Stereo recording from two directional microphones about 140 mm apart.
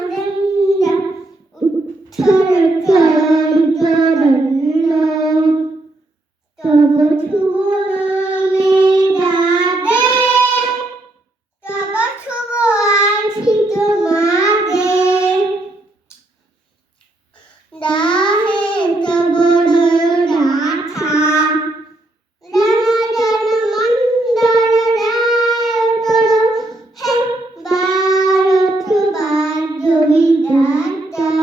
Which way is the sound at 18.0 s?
5° left (ahead or behind).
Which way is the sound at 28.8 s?
Centre (ahead or behind).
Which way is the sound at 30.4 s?
15° left (ahead or behind).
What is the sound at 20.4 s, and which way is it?
Child singing, 25° left (ahead or behind).